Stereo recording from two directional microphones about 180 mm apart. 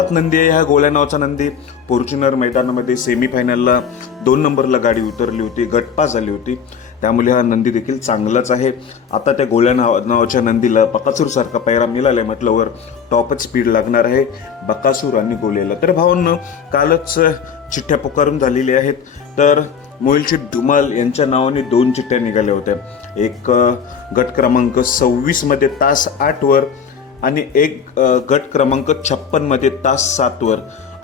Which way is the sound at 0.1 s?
45° left (ahead or behind).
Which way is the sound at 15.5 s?
55° left (ahead or behind).